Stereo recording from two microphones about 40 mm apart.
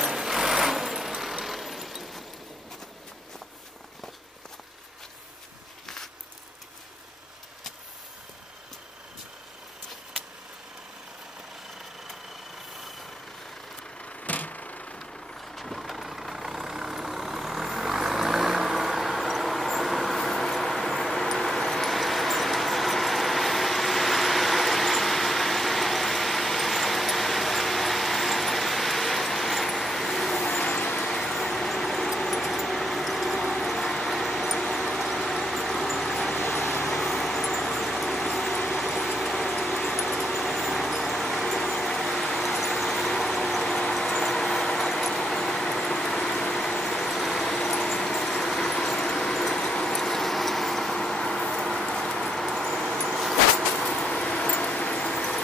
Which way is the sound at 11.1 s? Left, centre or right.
Centre.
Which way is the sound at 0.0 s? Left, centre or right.
Centre.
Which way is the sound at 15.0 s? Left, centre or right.
Left.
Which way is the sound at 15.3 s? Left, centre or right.
Centre.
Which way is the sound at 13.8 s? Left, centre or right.
Left.